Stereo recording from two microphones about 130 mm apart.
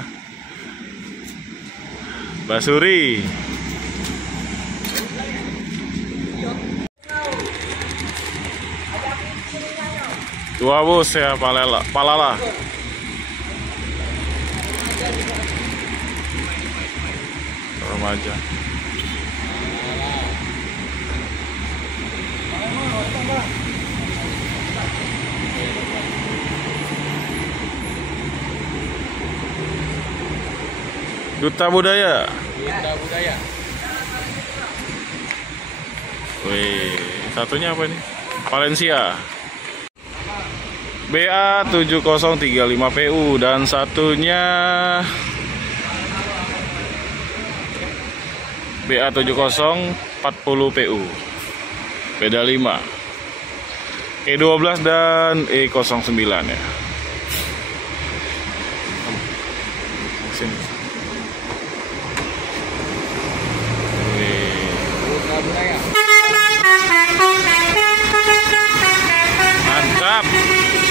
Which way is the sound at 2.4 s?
Centre (ahead or behind).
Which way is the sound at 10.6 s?
10° left (ahead or behind).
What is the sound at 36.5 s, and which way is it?
A man's voice, 5° left (ahead or behind).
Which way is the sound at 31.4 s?
15° left (ahead or behind).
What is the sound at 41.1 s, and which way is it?
A man's voice, 15° left (ahead or behind).